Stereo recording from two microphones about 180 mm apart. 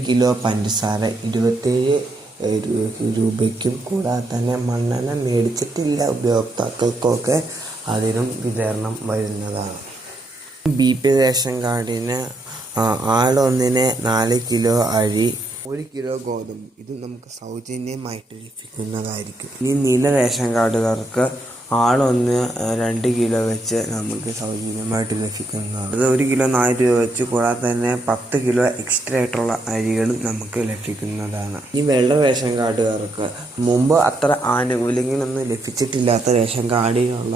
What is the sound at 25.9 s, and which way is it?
Speech, 10° right (ahead or behind).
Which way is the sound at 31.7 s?
25° right (ahead or behind).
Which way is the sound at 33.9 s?
15° right (ahead or behind).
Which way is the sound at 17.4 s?
40° right (ahead or behind).